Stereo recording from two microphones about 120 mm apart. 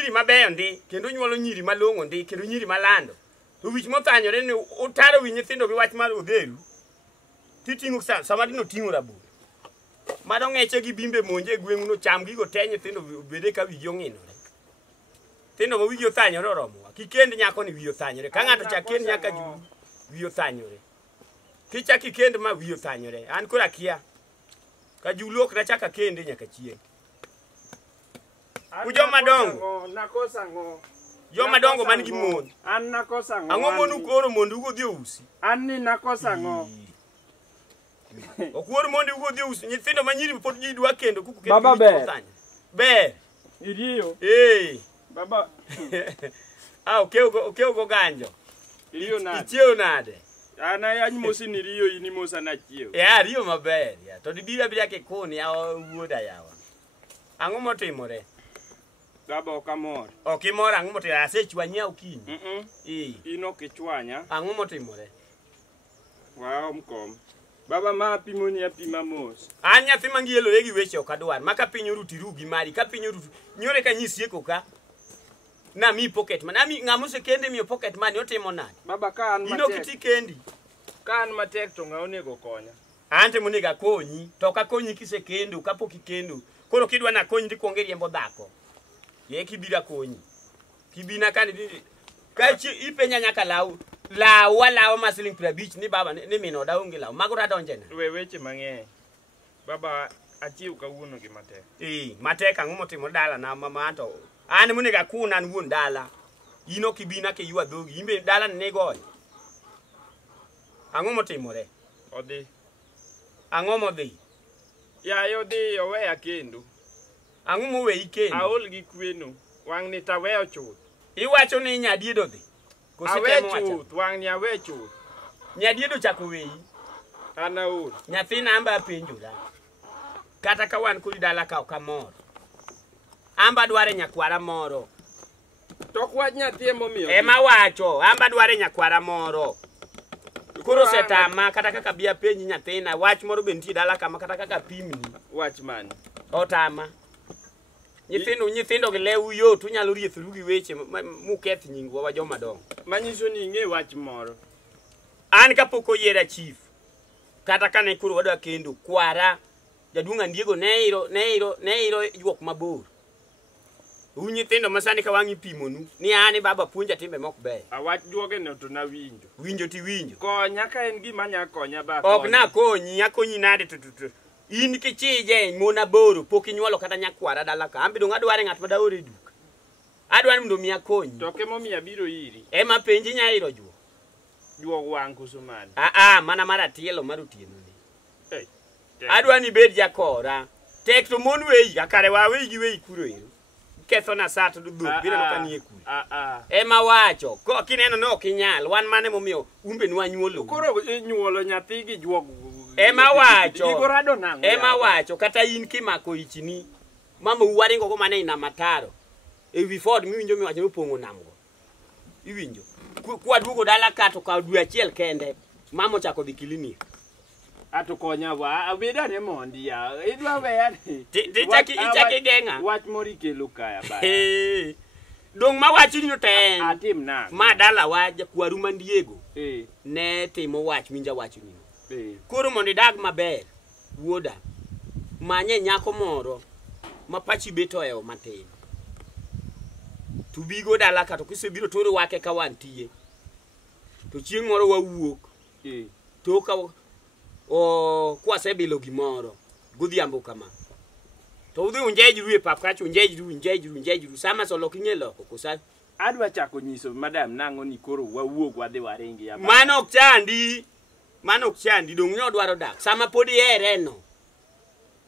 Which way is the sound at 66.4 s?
5° left (ahead or behind).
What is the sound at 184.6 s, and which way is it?
A man's voice, 10° left (ahead or behind).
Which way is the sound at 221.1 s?
Centre (ahead or behind).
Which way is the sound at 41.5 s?
35° left (ahead or behind).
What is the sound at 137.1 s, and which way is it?
Speech, 5° left (ahead or behind).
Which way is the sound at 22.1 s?
Centre (ahead or behind).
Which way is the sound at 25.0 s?
Centre (ahead or behind).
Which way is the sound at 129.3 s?
75° left (ahead or behind).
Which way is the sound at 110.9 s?
5° right (ahead or behind).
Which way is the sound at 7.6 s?
5° right (ahead or behind).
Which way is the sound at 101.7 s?
5° right (ahead or behind).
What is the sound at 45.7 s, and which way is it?
A man's voice, centre (ahead or behind).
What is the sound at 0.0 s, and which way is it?
Speech, 5° right (ahead or behind).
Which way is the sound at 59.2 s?
10° left (ahead or behind).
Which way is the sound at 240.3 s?
Centre (ahead or behind).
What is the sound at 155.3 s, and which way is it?
Speech, 5° left (ahead or behind).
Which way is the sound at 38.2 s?
10° left (ahead or behind).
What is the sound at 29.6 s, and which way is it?
A man's voice, 20° left (ahead or behind).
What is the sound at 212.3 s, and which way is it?
Speech, 5° left (ahead or behind).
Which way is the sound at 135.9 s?
15° left (ahead or behind).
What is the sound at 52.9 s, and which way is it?
A man's voice, centre (ahead or behind).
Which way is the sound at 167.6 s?
15° left (ahead or behind).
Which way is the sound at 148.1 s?
Centre (ahead or behind).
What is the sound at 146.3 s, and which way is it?
Speech, centre (ahead or behind).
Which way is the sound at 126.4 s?
65° left (ahead or behind).